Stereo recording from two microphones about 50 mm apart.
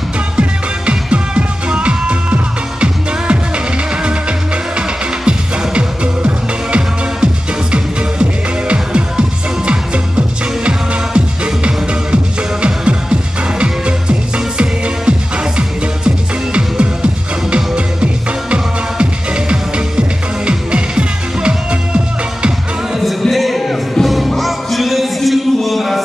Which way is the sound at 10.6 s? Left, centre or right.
Centre.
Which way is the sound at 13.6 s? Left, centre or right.
Centre.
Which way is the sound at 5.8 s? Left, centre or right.
Right.